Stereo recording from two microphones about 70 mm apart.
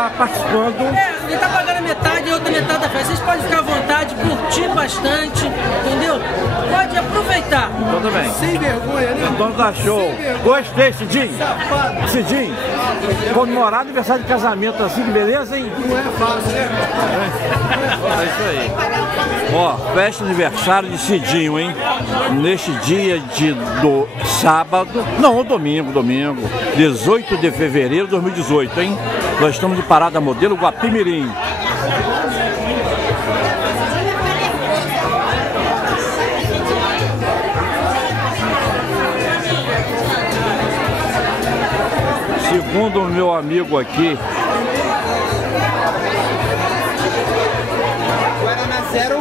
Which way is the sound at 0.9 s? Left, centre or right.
Centre.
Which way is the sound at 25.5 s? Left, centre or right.
Centre.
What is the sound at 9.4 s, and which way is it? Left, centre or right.
A man's voice, right.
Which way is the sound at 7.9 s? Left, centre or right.
Right.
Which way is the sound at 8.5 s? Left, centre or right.
Centre.